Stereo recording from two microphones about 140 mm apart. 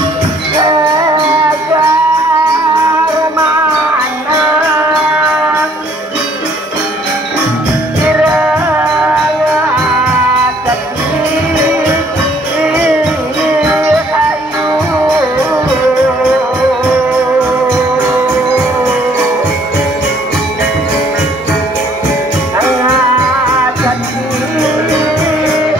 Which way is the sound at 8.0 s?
10° right (ahead or behind).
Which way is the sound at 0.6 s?
30° right (ahead or behind).